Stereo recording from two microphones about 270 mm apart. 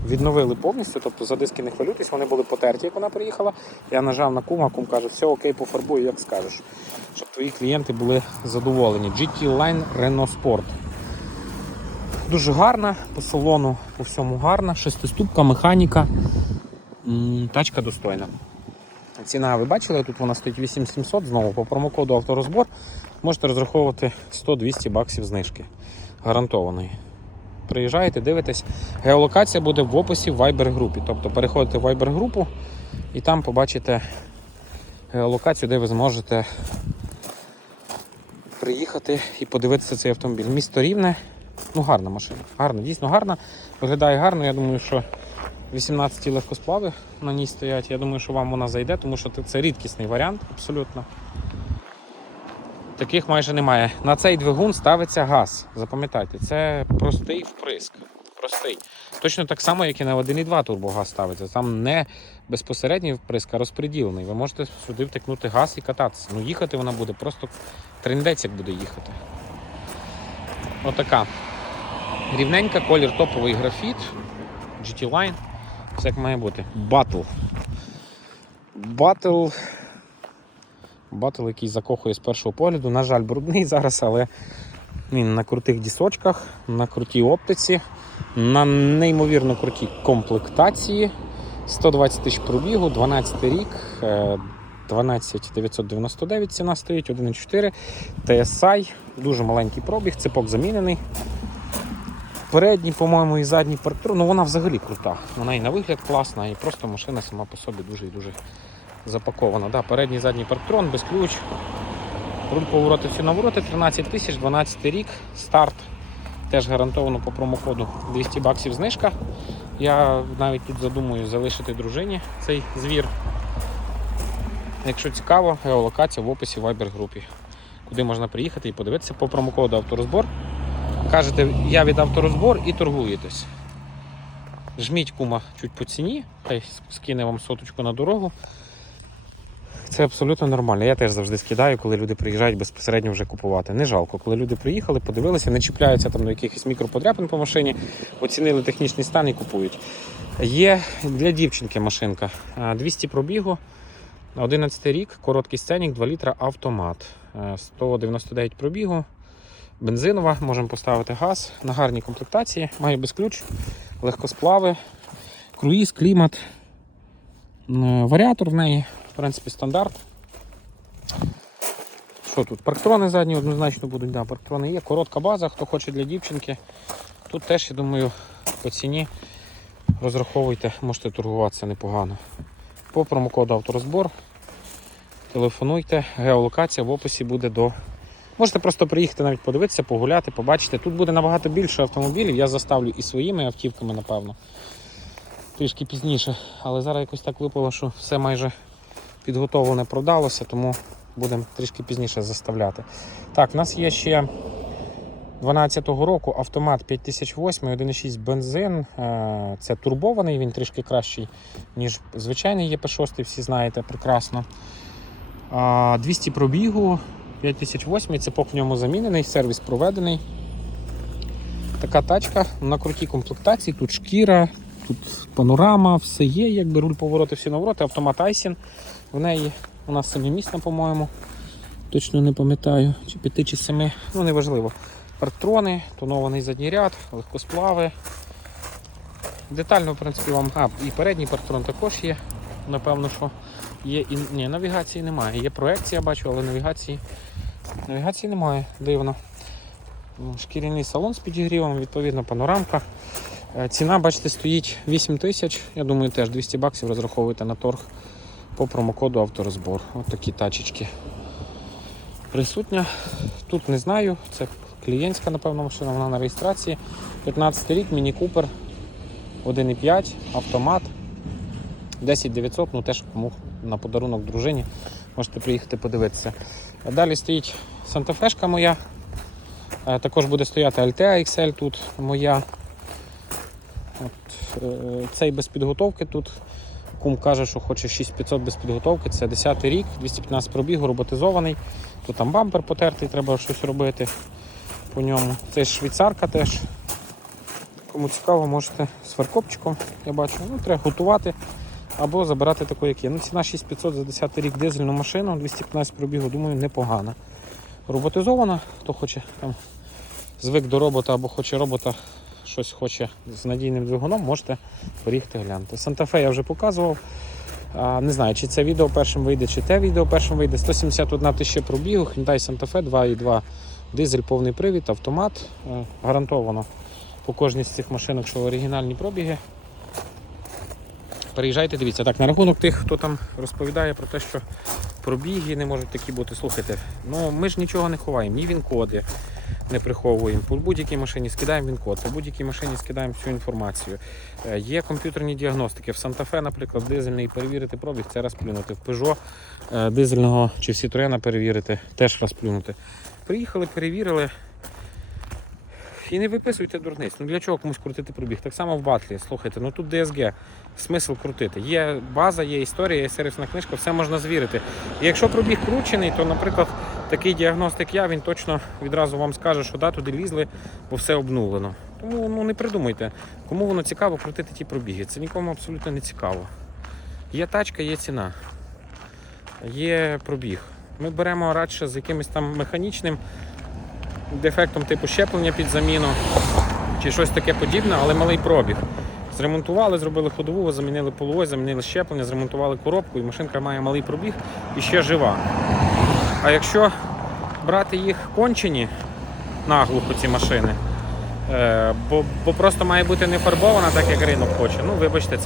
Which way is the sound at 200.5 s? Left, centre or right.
Left.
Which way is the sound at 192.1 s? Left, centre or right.
Left.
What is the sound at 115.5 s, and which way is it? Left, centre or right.
Speech, left.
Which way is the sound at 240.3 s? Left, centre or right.
Left.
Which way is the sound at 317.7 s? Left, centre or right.
Centre.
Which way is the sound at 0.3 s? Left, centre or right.
Centre.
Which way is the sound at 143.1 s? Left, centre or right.
Centre.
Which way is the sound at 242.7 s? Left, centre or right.
Left.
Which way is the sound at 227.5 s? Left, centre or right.
Left.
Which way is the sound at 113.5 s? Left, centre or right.
Centre.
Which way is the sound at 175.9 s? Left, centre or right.
Left.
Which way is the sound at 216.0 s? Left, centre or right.
Centre.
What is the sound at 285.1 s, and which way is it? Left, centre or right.
Speech, centre.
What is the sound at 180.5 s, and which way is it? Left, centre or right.
Speech, centre.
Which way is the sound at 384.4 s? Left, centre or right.
Centre.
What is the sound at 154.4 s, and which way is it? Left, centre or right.
Speech, centre.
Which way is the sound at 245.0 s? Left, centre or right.
Left.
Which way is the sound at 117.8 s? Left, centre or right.
Centre.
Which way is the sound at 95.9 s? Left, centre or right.
Centre.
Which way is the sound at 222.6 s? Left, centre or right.
Centre.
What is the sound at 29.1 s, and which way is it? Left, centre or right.
Speech, centre.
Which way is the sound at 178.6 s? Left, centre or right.
Left.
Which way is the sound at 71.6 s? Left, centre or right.
Centre.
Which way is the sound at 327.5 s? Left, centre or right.
Centre.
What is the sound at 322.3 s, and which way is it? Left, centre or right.
Speech, left.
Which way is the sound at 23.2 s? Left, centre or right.
Centre.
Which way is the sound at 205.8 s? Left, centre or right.
Centre.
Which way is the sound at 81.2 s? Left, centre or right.
Centre.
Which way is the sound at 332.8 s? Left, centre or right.
Centre.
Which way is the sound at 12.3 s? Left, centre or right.
Centre.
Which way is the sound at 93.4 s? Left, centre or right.
Centre.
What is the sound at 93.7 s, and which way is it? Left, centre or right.
Speech, centre.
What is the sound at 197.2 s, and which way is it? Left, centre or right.
Speech, centre.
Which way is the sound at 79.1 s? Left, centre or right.
Centre.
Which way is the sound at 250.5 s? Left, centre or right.
Left.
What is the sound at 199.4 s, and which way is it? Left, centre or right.
Speech, centre.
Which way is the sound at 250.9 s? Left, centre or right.
Centre.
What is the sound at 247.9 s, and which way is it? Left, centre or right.
Speech, left.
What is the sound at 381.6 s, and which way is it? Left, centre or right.
Speech, centre.